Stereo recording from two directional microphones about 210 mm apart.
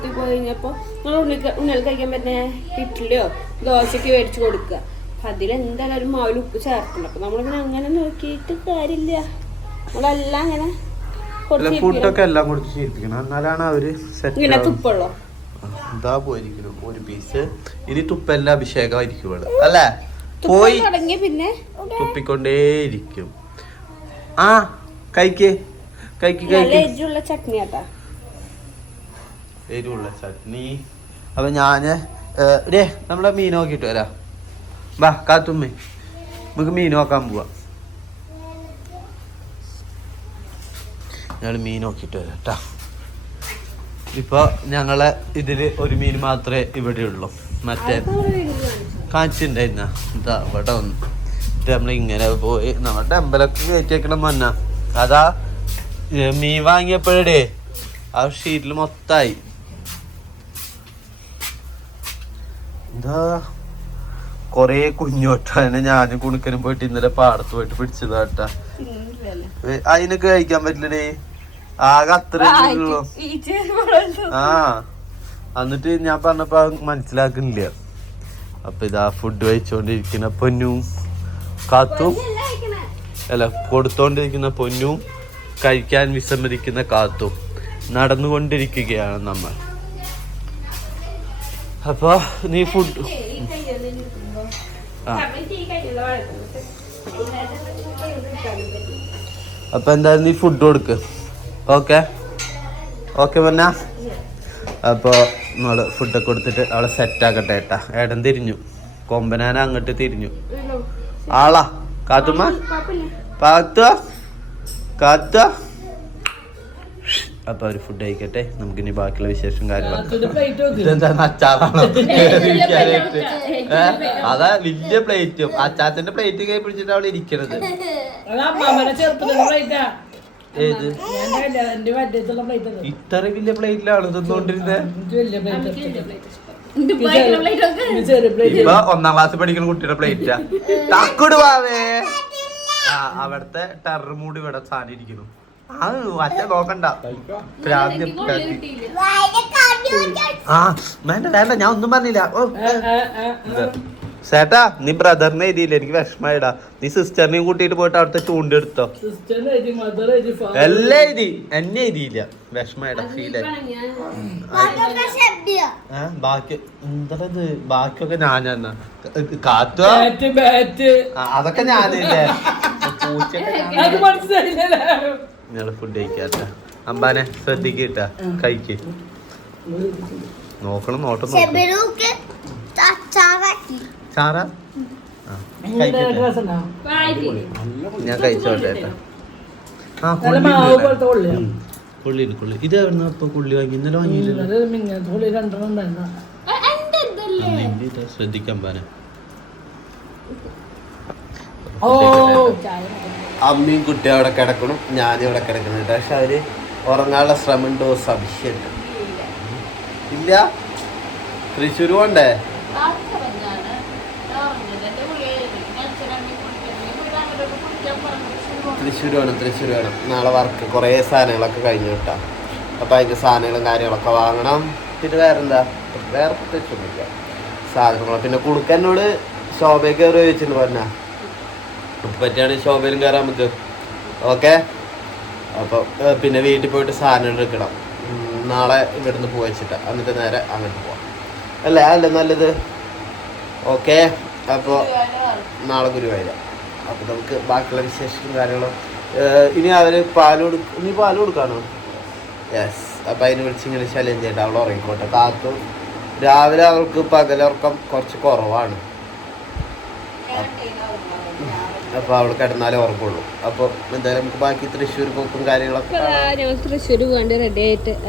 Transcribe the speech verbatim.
കഴിഞ്ഞപ്പോൾ നമ്മൾ ഉണ്ണി ഉണ്ണികൾ കഴിക്കാൻ പറ്റുന്ന ഇഡ്ഡലിയോ ദോശയ്ക്ക് മേടിച്ച് കൊടുക്കുക. അപ്പം അതിലെന്തായാലും മാവിൽ ഉപ്പ് ചേർക്കണം. അപ്പം നമ്മളിങ്ങനെ അങ്ങനെ നോക്കിയിട്ട് കാര്യമില്ല, നമ്മളെല്ലാം ഇങ്ങനെ ഫുഡൊക്കെ എല്ലാം കൊടുത്ത് ശീലിപ്പിക്കണം, എന്നാലാണ് അവര് ഇങ്ങനെ തുപ്പുള്ളൂ. എന്താ പോയിരിക്കണം ഒരു പീസ് ഇനി തുപ്പെല്ലാം അഭിഷേകമായിരിക്കും അല്ലേ, പോയി പിന്നെ തുപ്പിക്കൊണ്ടേയിരിക്കും. ആ കഴിക്ക് കഴിക്ക് കഴിക്ക് എരിവുള്ള ചട്നി ആട്ടാ, എരിവുള്ള ചട്നി. അപ്പൊ ഞാന് രേ നമ്മളെ മീൻ നോക്കിട്ട് വരാം. വാ കാത്തുമ്മേ, നമുക്ക് മീൻ നോക്കാൻ പോവാ. ഞങ്ങൾ മീൻ നോക്കിട്ട് വരാം കേട്ടാ. ഇപ്പൊ ഞങ്ങളെ ഇതില് ഒരു മീൻ മാത്രമേ ഇവിടെ ഉള്ളൂ, മറ്റേ കാണിച്ചിട്ടുണ്ടായിരുന്ന ഇതാ ഇവിടെ വന്നു. ഇത് നമ്മളിങ്ങനെ പോയി നമ്മുടെ ടെമ്പലൊക്കെ കയറ്റിയേക്കണം മന്ന. അതാ മീൻ വാങ്ങിയപ്പോഴേ ആ ഷീറ്റിൽ മൊത്തമായി. എന്താ കൊറേ കുഞ്ഞോട്ടാണ് ഞാനും കുണുക്കനും പോയിട്ട് ഇന്നലെ പാടത്ത് പോയിട്ട് പിടിച്ചതാട്ടാ. അതിനൊക്കെ കഴിക്കാൻ പറ്റില്ലേ, ആകെ അത്ര ആ. എന്നിട്ട് ഞാൻ പറഞ്ഞപ്പോ മനസ്സിലാക്കുന്നില്ല. അപ്പൊ ഇതാ ഫുഡ് കഴിച്ചോണ്ടിരിക്കുന്ന പൊന്നും കാത്തും അല്ല കൊടുത്തോണ്ടിരിക്കുന്ന പൊന്നും കഴിക്കാൻ വിസമ്മതിക്കുന്ന കാത്തും നടന്നുകൊണ്ടിരിക്കുകയാണ് നമ്മൾ. അപ്പൊ നീ ഫുഡ് ആ അപ്പൊ എന്തായാലും നീ ഫുഡ് കൊടുക്ക്. ഓക്കെ ഓക്കെ പറഞ്ഞ. അപ്പോൾ നമ്മൾ ഫുഡൊക്കെ കൊടുത്തിട്ട് അവളെ സെറ്റാക്കട്ടെ ഏട്ടാ. ഏട്ടൻ തിരിഞ്ഞു, കൊമ്പനാന അങ്ങോട്ട് തിരിഞ്ഞു. ആളാ കാത്തുമ്മ പാത്ത കാത്ത. അപ്പൊ അവര് ഫുഡ് കഴിക്കട്ടെ, നമുക്കിനി ബാക്കിയുള്ള വിശേഷം കാര്യങ്ങളൊക്കെ. അതാ വലിയ പ്ലേറ്റും അച്ചാച്ചന്റെ പ്ലേറ്റ് കൈ പിടിച്ചിട്ട് അവള് ഇരിക്കണത്. ഏത് ഇത്ര വലിയ പ്ലേറ്റിലാണ് തിന്നോണ്ടിരുന്നത്. ഇപ്പൊ ഒന്നാം ക്ലാസ് പഠിക്കുന്ന കുട്ടിയുടെ പ്ലേറ്റാ. തക്കുടുവാവേ അവിടത്തെ ടെറർ മൂടി ഇവിടെ സാധനം ഇരിക്കുന്നു. ആ അച്ഛ നോക്കണ്ട. ആ വേണ്ട വേണ്ട, ഞാൻ ഒന്നും പറഞ്ഞില്ല. ചേട്ടാ നീ ബ്രദറിനെ എഴുതിയില്ല, എനിക്ക് വിഷമായിടാ. നീ സിസ്റ്ററിനെയും കൂട്ടിട്ട് പോയിട്ട് അവിടുത്തെ ചൂണ്ടെടുത്തോ. എല്ലാം എഴുതി, എന്നെ എഴുതിയില്ല. വിഷമായിടാ, ഫീലായി. ബാക്കി എന്തത് ബാക്കിയൊക്കെ ഞാനെന്നാ കാത്തു അതൊക്കെ ഞാനില്ലേ. ഞങ്ങള് ഫുഡ് കഴിക്കാത്ത അമ്പാനെ ശ്രദ്ധിക്കട്ടാ, കഴിക്ക്. നോക്കണം നോട്ടം ചാറാ. ഞാൻ കഴിച്ചോട്ടെ. ആ കൊള്ളി കൊള്ളി ഇത് എവിടുന്ന ഇപ്പൊ കൊള്ളി വാങ്ങി? ഇന്നലെ വാങ്ങിയില്ലല്ലോ. ശ്രദ്ധിക്കാൻ പാനെ. അമ്മയും കുട്ടിയും അവിടെ കിടക്കണം, ഞാനും ഇവിടെ കിടക്കണം. പക്ഷെ അവര് ഉറങ്ങാനുള്ള ശ്രമം ഡോസ് അഭിഷേകം ഇല്ല. തൃശ്ശൂർ പോണ്ടേ? തൃശ്ശൂർ വേണം തൃശ്ശൂർ വേണം നാളെ വർക്ക് കുറേ സാധനങ്ങളൊക്കെ കഴിഞ്ഞു കിട്ടാം. അപ്പം അതിൻ്റെ സാധനങ്ങളും കാര്യങ്ങളൊക്കെ വാങ്ങണം. പിന്നെ വേറെന്താ വേറെ പ്രത്യേകിച്ചൊന്നുമില്ല സാധനങ്ങൾ. പിന്നെ കുടുക്കനോട് ശോഭയിൽ കയറി ചോദിച്ചിട്ട് പറഞ്ഞാൽ പറ്റിയാണ് ശോഭയിലും കയറാൻ നമുക്ക്. ഓക്കെ അപ്പോൾ പിന്നെ വീട്ടിൽ പോയിട്ട് സാധനങ്ങൾ എടുക്കണം. നാളെ ഇവിടുന്ന് പോയിച്ചിട്ട് എന്നിട്ട് നേരെ അങ്ങോട്ട് പോവാം അല്ലേ? അല്ലേ നല്ലത്. ഓക്കെ അപ്പോൾ നാളെ ഗുരുവായൂർ. അപ്പോൾ നമുക്ക് ബാക്കിയുള്ള വിശേഷവും കാര്യങ്ങളും. ഇനി അവർ പാൽ കൊടുക്കും. ഇനി പാൽ കൊടുക്കാണോ? യെസ്. അപ്പം അതിന് വിളിച്ച് ഇങ്ങനെ ശല്യം ചെയ്യട്ടെ. അവൾ ഉറങ്ങിക്കോട്ടെ. കാത്തു രാവിലെ അവൾക്ക് പകലുറക്കം കുറച്ച് കുറവാണ്. അപ്പോൾ അവൾ കിടന്നാലേ ഉറക്കുള്ളൂ. അപ്പോൾ എന്തായാലും നമുക്ക് ബാക്കി തൃശ്ശൂർ പോക്കും കാര്യങ്ങളൊക്കെ. ഞങ്ങൾ തൃശ്ശൂർ പോകാണ്ട് റെഡി ആയിട്ട്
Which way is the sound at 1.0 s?
30° left (ahead or behind).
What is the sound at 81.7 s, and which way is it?
Speech, 5° left (ahead or behind).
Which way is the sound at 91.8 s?
5° left (ahead or behind).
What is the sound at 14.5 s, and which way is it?
Speech, centre (ahead or behind).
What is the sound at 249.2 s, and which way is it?
Speech, 5° right (ahead or behind).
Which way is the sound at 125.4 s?
Centre (ahead or behind).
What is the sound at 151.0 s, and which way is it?
Speech, 30° left (ahead or behind).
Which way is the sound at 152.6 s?
Centre (ahead or behind).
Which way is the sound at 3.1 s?
30° left (ahead or behind).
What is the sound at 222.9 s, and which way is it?
Speech, centre (ahead or behind).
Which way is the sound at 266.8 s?
25° left (ahead or behind).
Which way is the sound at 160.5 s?
10° left (ahead or behind).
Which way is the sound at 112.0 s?
10° left (ahead or behind).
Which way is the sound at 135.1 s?
30° left (ahead or behind).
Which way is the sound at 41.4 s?
Centre (ahead or behind).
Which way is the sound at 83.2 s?
5° left (ahead or behind).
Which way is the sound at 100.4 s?
Centre (ahead or behind).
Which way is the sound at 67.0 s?
5° left (ahead or behind).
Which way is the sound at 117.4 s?
5° left (ahead or behind).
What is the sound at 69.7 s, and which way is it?
Speech, centre (ahead or behind).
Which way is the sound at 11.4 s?
Centre (ahead or behind).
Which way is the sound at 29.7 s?
Centre (ahead or behind).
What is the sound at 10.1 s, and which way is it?
A woman's voice, 30° left (ahead or behind).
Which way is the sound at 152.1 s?
15° left (ahead or behind).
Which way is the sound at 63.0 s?
5° left (ahead or behind).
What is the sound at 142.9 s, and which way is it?
Speech, 10° left (ahead or behind).